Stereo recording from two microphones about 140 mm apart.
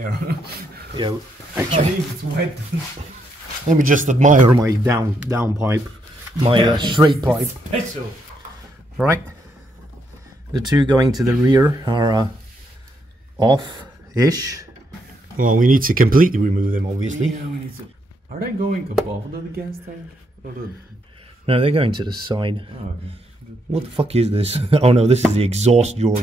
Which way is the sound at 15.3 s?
75° right (ahead or behind).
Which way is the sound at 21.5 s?
40° right (ahead or behind).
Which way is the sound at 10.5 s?
30° right (ahead or behind).